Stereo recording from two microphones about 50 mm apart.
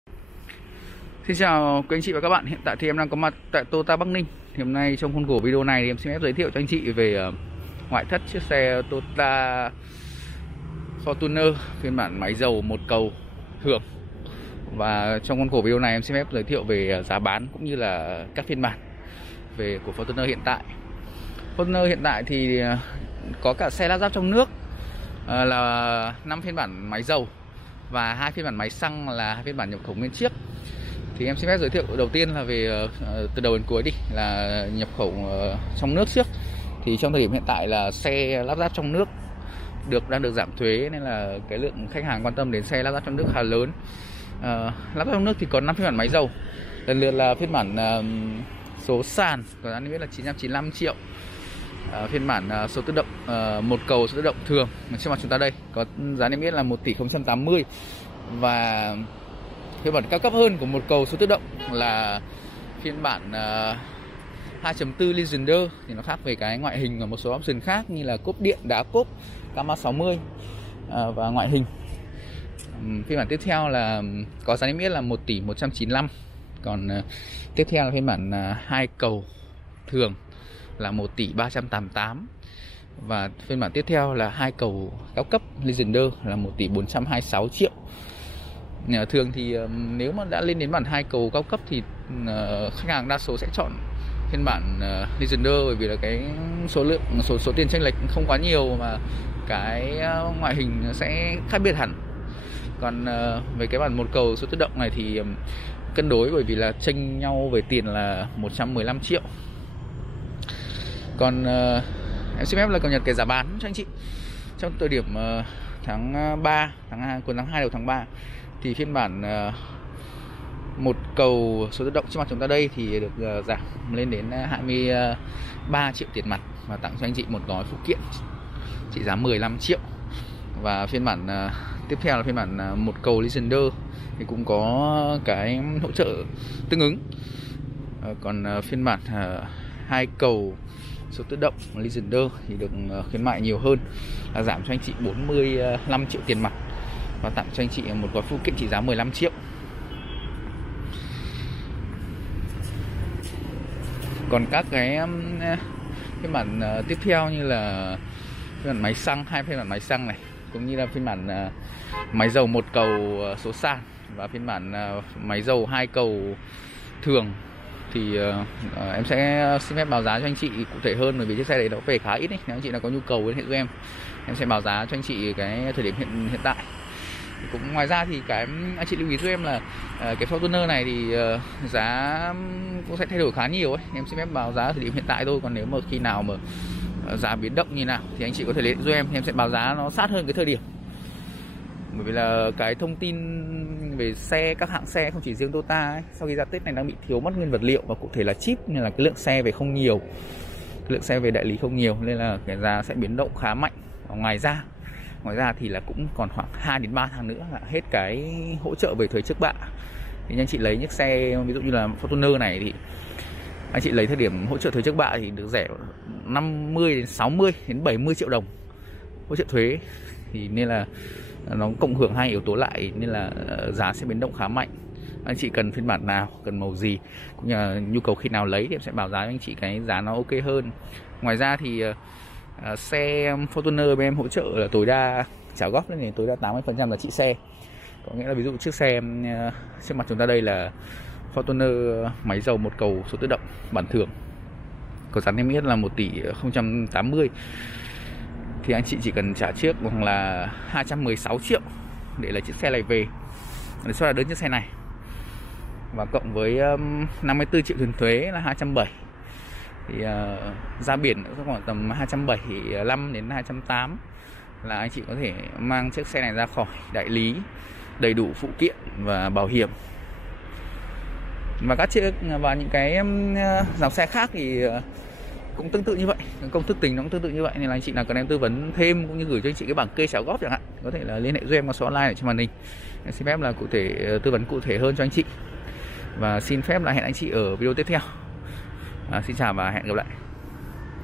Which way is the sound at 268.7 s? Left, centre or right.
Left.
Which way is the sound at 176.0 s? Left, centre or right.
Centre.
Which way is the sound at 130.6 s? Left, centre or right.
Centre.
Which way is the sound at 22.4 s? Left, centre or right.
Left.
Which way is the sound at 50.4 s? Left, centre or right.
Left.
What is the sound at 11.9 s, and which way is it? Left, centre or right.
Speech, left.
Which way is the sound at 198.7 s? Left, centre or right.
Left.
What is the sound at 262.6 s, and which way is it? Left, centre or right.
Speech, left.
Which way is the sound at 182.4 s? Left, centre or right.
Left.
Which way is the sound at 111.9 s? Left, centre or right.
Centre.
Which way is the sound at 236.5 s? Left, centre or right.
Left.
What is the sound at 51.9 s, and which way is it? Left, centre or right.
Speech, left.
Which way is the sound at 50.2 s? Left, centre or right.
Centre.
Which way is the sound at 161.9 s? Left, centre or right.
Left.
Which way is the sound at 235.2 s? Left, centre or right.
Left.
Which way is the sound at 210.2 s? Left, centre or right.
Left.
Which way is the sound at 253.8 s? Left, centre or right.
Left.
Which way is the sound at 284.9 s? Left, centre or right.
Left.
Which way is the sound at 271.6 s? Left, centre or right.
Left.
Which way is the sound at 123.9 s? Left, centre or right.
Left.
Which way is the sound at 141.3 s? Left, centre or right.
Left.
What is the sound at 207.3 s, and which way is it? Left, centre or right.
Speech, left.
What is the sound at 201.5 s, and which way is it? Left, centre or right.
Speech, left.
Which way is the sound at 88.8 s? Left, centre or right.
Left.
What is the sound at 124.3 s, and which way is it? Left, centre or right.
Speech, centre.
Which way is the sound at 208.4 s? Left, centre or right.
Left.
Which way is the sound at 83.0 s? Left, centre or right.
Left.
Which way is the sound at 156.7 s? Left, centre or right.
Left.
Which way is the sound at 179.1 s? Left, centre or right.
Left.